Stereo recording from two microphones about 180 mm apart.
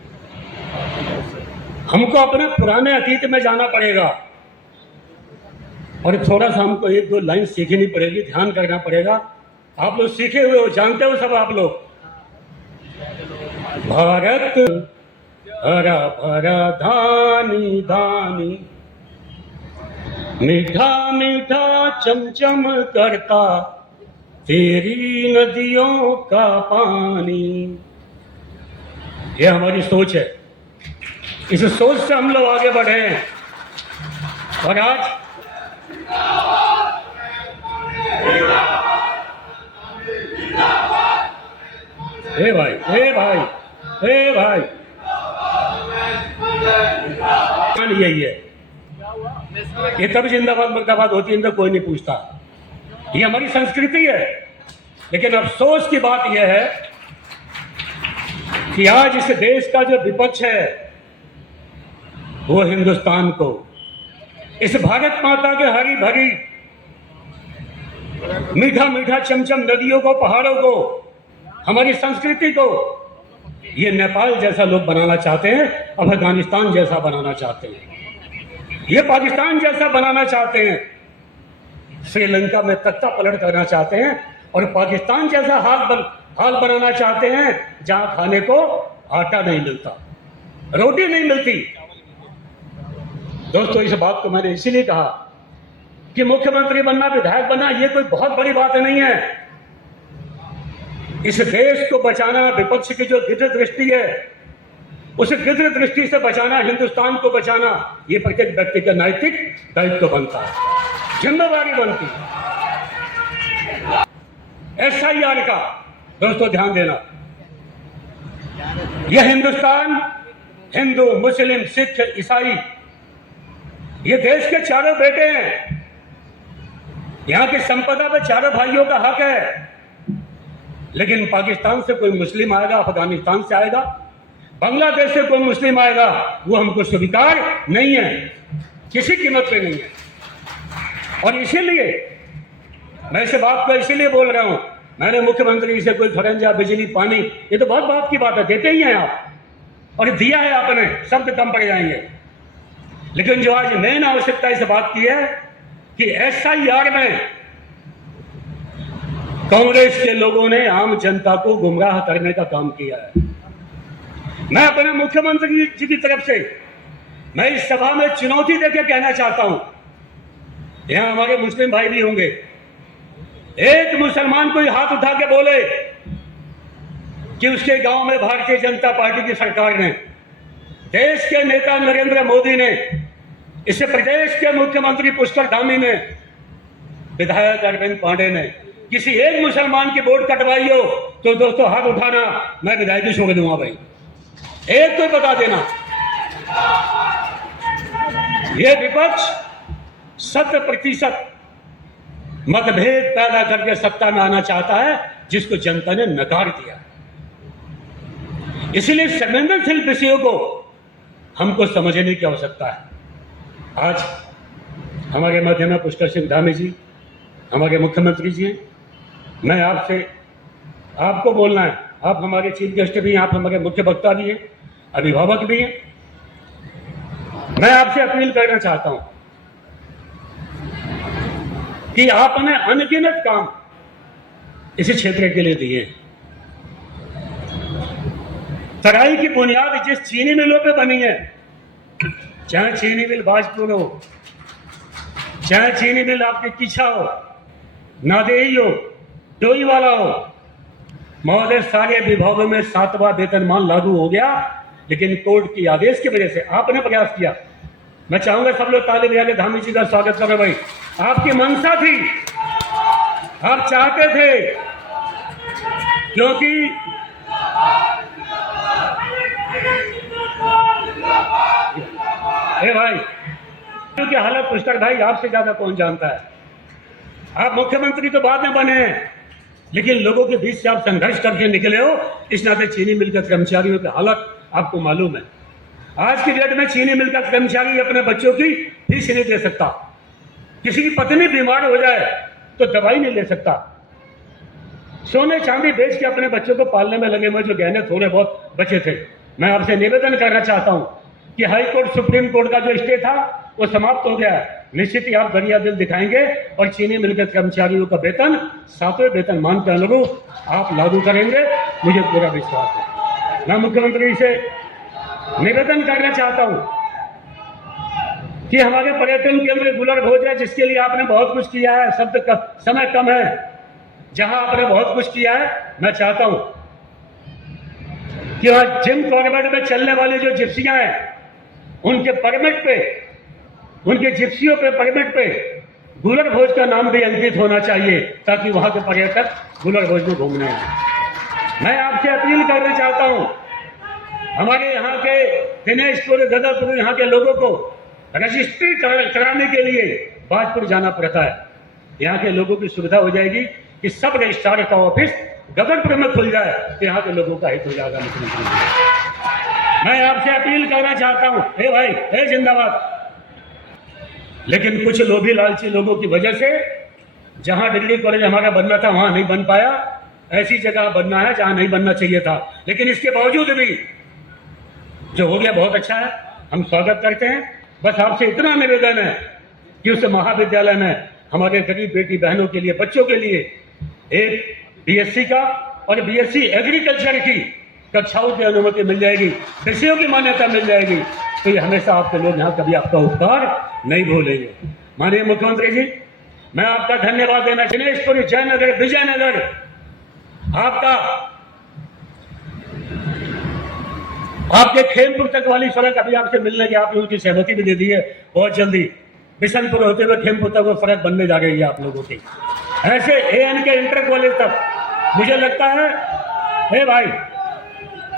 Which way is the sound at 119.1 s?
65° right (ahead or behind).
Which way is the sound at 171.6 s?
75° right (ahead or behind).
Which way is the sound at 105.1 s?
65° right (ahead or behind).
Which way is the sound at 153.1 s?
75° right (ahead or behind).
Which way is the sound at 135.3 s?
60° right (ahead or behind).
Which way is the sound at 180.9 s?
70° right (ahead or behind).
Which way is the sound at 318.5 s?
65° right (ahead or behind).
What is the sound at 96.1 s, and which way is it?
A man's voice, 60° right (ahead or behind).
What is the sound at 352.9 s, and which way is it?
A man's voice, 60° right (ahead or behind).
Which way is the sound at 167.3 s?
70° right (ahead or behind).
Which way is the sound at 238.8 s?
50° right (ahead or behind).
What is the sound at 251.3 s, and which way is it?
A man's voice, 65° right (ahead or behind).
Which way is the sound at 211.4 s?
40° right (ahead or behind).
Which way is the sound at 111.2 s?
65° right (ahead or behind).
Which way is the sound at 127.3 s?
65° right (ahead or behind).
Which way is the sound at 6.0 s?
45° right (ahead or behind).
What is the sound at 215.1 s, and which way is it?
A man's voice, 60° right (ahead or behind).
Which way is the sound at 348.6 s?
60° right (ahead or behind).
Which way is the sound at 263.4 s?
70° right (ahead or behind).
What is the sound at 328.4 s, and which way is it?
A man's voice, 55° right (ahead or behind).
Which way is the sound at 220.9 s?
70° right (ahead or behind).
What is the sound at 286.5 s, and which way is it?
A man's voice, 65° right (ahead or behind).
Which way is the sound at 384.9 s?
65° right (ahead or behind).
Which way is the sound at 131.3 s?
65° right (ahead or behind).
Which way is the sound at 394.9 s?
65° right (ahead or behind).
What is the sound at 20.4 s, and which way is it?
Music, 55° right (ahead or behind).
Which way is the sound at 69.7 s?
65° right (ahead or behind).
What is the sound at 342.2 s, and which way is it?
A man's voice, 65° right (ahead or behind).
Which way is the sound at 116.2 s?
65° right (ahead or behind).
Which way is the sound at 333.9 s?
60° right (ahead or behind).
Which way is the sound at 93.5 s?
60° right (ahead or behind).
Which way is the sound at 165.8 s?
70° right (ahead or behind).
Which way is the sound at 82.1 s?
55° right (ahead or behind).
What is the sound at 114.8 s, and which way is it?
A man's voice, 65° right (ahead or behind).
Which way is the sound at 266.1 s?
65° right (ahead or behind).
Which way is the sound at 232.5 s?
70° right (ahead or behind).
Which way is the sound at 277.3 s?
60° right (ahead or behind).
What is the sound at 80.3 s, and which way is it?
A man's voice, 65° right (ahead or behind).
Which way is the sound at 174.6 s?
65° right (ahead or behind).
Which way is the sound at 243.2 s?
45° right (ahead or behind).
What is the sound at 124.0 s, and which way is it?
A man's voice, 65° right (ahead or behind).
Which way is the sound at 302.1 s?
55° right (ahead or behind).